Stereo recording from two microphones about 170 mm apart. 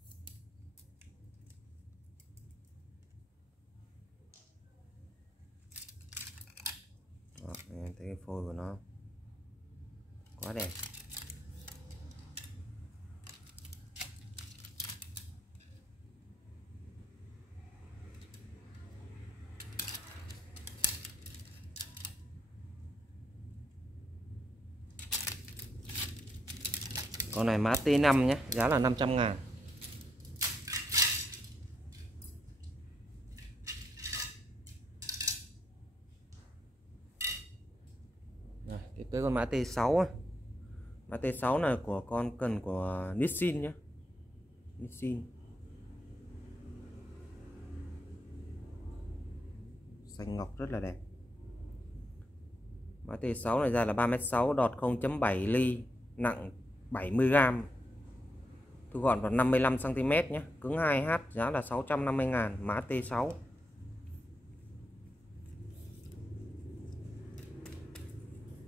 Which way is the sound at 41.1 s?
10° left (ahead or behind).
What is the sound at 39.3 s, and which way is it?
Speech, 5° right (ahead or behind).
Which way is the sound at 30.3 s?
20° right (ahead or behind).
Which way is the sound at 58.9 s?
10° left (ahead or behind).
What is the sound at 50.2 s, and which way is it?
A man's voice, 20° left (ahead or behind).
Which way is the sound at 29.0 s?
35° right (ahead or behind).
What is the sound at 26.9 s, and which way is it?
Crumpling, 15° right (ahead or behind).